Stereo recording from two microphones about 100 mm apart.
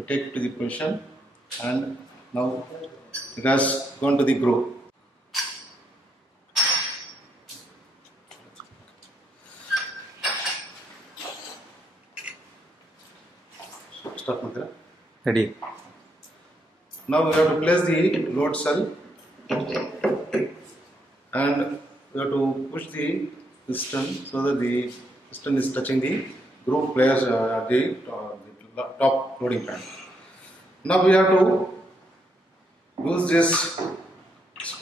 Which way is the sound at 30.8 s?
15° left (ahead or behind).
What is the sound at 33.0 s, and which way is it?
Speech, 10° left (ahead or behind).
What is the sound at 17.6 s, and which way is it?
Speech, 15° left (ahead or behind).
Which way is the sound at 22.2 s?
20° left (ahead or behind).